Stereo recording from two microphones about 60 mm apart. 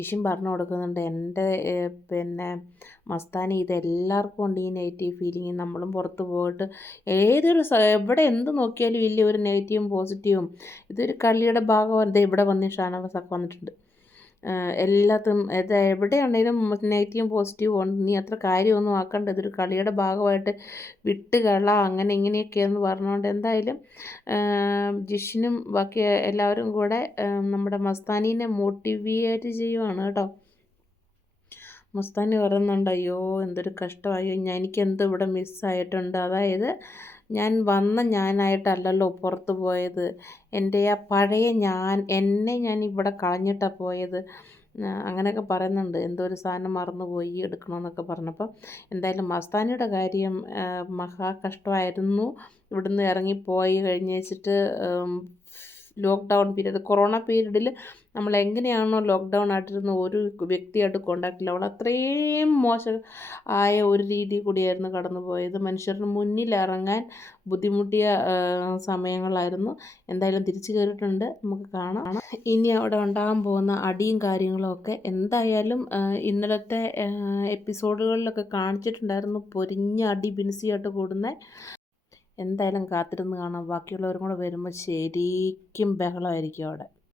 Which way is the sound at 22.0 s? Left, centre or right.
Left.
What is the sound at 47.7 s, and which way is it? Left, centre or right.
Speech, left.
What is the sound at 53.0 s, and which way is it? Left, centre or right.
Speech, left.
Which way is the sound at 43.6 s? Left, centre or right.
Left.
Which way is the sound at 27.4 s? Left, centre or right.
Left.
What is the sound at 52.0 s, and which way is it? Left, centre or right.
Speech, left.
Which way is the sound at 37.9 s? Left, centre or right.
Left.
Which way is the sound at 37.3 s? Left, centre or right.
Left.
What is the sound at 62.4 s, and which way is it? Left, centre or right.
Speech, left.